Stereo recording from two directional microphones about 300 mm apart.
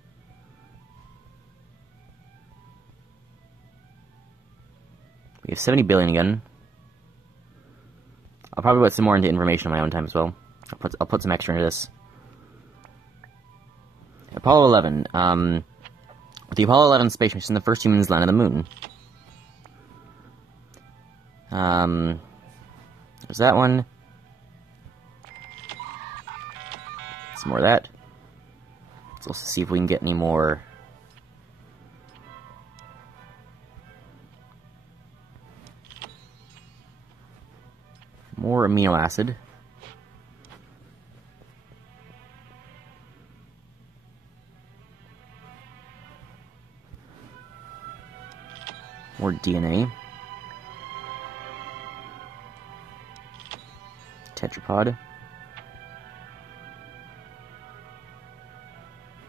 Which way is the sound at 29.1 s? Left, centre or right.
Centre.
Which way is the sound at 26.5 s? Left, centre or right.
Right.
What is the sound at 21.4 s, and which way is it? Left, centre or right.
Speech, centre.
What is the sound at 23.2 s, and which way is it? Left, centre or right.
Speech, centre.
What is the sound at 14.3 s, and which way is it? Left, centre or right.
Speech, centre.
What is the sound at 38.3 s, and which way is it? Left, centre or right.
Speech, centre.